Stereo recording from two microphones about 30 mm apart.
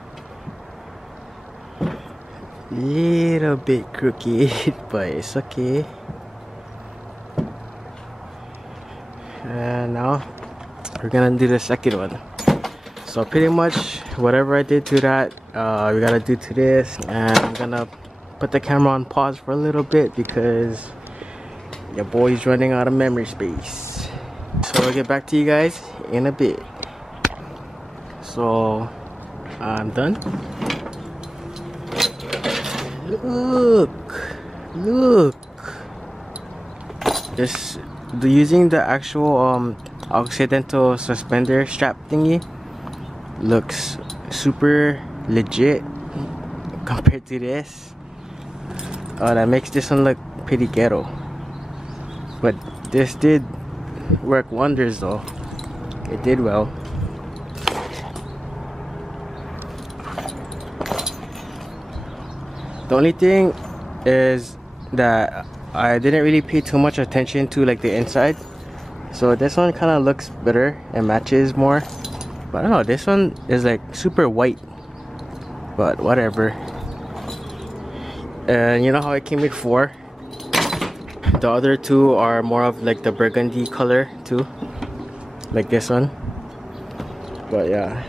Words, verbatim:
Little bit crooked, but it's okay. And now we're gonna do the second one. So pretty much whatever I did to that, uh, we gotta do to this. And I'm gonna put the camera on pause for a little bit because your boy's running out of memory space. So I'll get back to you guys in a bit. So I'm done. Look, look. This the using the actual um Occidental suspender strap thingy looks super legit compared to this. Uh, that makes this one look pretty ghetto. But this did work wonders though. It did well. The only thing is that I didn't really pay too much attention to like the inside. So this one kind of looks better and matches more. But I don't know, this one is like super white. But whatever. And you know how it came before? The other two are more of like the burgundy color too. Like this one. But yeah.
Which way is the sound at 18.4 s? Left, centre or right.
Centre.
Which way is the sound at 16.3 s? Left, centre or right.
Right.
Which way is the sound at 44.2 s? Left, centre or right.
Centre.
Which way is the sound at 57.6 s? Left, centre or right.
Centre.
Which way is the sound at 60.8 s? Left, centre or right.
Centre.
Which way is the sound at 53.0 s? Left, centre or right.
Centre.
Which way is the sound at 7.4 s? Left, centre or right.
Centre.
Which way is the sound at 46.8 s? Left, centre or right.
Centre.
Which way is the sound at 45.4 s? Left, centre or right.
Right.